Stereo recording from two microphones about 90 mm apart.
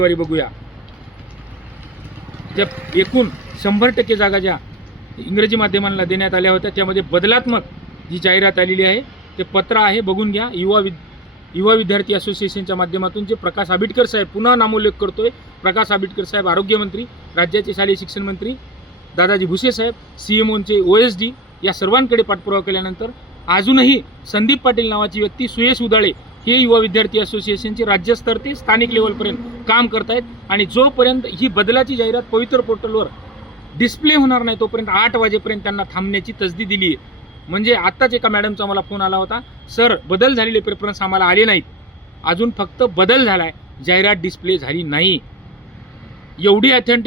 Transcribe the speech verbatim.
बघूया. ज्या एकूण शंभर टक्के जागा ज्या इंग्रजी माध्यमांना देण्यात आल्या होत्या त्यामध्ये बदलात्मक जी जाहिरात आलेली आहे ते पत्र आहे, बघून घ्या. युवा विद युवा विद्यार्थी असोसिएशनच्या माध्यमातून जे प्रकाश आंबेडकर साहेब, पुन्हा नामोल्लेख करतोय, प्रकाश आंबेडकर साहेब आरोग्यमंत्री, राज्याचे शालेय शिक्षण मंत्री दादाजी भुसे साहेब, सी एम ओचे ओ एस डी या सर्वांकडे पाठपुरावा केल्यानंतर अजूनही संदीप पाटील नावाची व्यक्ती, सुयश उदाळे हे युवा विद्यार्थी असोसिएशनचे राज्यस्तर ते स्थानिक लेवलपर्यंत काम करतायत. आणि जोपर्यंत ही बदलाची जाहिरात पवित्र पोर्टलवर डिस्प्ले होणार नाही तोपर्यंत आठ वाजेपर्यंत त्यांना थांबण्याची तसदी दिली आहे. म्हणजे आत्ताच एका मॅडमचा मला फोन आला होता, सर बदल झालेले प्रेफरन्स आम्हाला आले नाहीत, अजून फक्त बदल झाला आहे, जाहिरात डिस्प्ले झाली नाही. एवढी ऑथेंटिक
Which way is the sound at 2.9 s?
45° left (ahead or behind).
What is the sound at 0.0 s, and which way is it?
Speech, 45° left (ahead or behind).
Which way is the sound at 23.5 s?
50° left (ahead or behind).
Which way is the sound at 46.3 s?
65° left (ahead or behind).